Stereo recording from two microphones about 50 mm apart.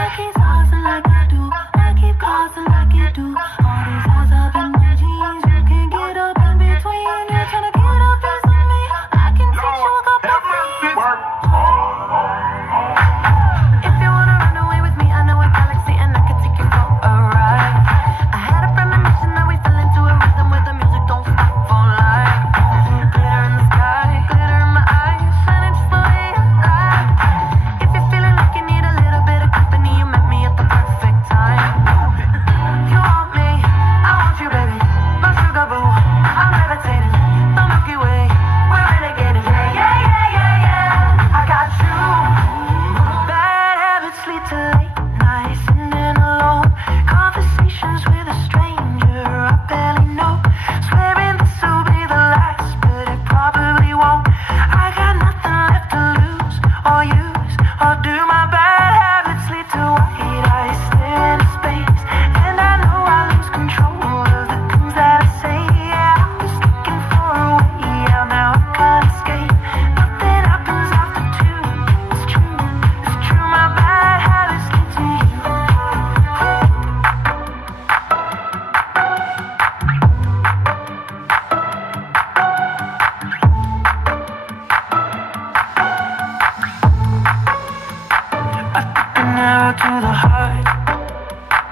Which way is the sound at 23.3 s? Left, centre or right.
Right.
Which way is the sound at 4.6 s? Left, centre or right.
Right.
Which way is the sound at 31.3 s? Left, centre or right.
Right.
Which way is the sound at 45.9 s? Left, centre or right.
Right.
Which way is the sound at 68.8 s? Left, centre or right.
Right.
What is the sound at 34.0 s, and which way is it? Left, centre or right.
Music, right.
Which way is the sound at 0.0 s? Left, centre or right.
Right.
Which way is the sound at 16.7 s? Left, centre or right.
Right.